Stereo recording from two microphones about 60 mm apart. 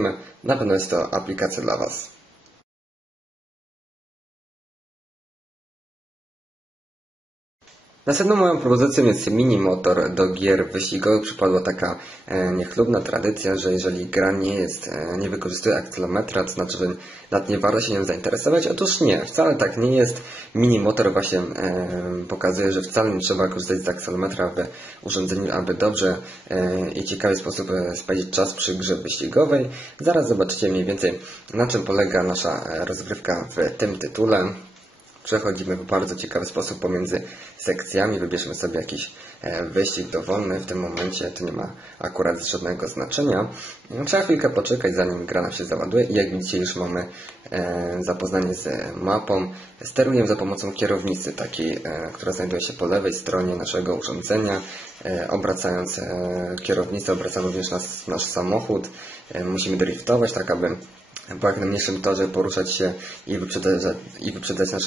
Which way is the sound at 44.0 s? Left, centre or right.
Right.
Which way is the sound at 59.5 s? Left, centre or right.
Right.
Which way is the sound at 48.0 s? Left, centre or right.
Right.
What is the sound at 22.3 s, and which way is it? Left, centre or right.
Speech, right.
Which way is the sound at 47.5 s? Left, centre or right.
Centre.